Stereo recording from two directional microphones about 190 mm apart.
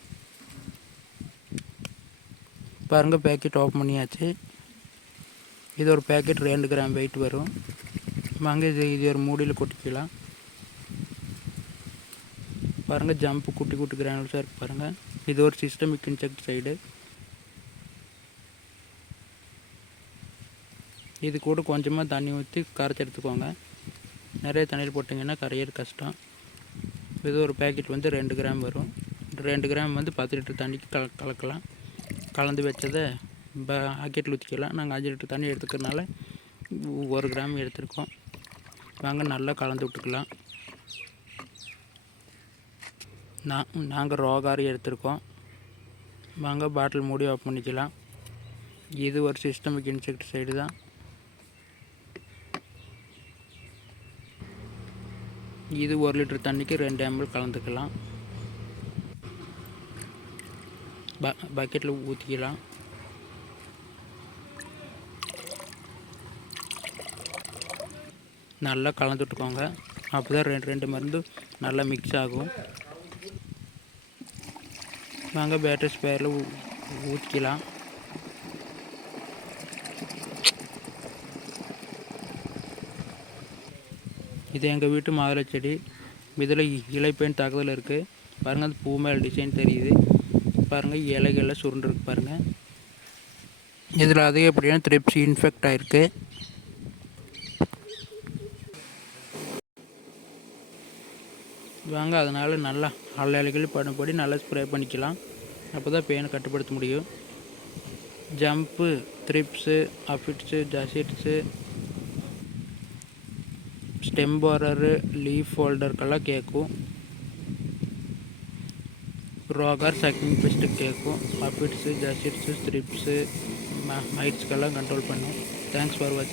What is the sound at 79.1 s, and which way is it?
Boat, 5° left (ahead or behind).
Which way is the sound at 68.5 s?
35° left (ahead or behind).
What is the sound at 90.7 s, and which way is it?
Speech, 30° left (ahead or behind).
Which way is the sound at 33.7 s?
35° left (ahead or behind).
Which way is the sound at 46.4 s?
40° left (ahead or behind).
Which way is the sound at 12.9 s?
35° left (ahead or behind).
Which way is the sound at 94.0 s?
55° left (ahead or behind).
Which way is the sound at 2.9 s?
50° left (ahead or behind).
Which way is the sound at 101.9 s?
30° left (ahead or behind).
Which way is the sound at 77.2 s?
30° left (ahead or behind).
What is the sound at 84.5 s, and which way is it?
Speech, 35° left (ahead or behind).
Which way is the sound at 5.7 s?
45° left (ahead or behind).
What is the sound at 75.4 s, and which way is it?
Speech, 35° left (ahead or behind).